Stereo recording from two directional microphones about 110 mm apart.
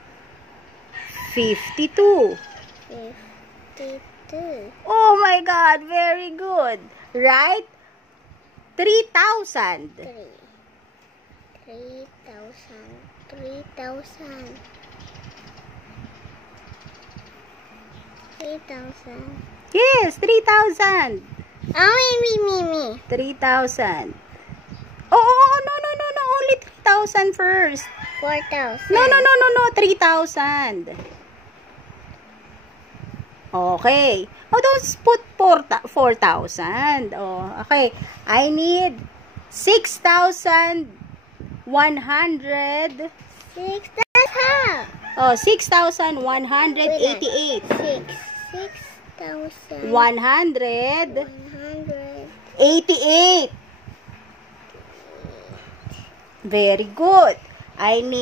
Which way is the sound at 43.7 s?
20° left (ahead or behind).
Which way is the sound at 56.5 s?
30° right (ahead or behind).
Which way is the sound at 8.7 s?
20° right (ahead or behind).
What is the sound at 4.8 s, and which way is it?
Speech, 20° right (ahead or behind).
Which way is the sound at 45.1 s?
40° right (ahead or behind).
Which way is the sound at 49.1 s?
45° left (ahead or behind).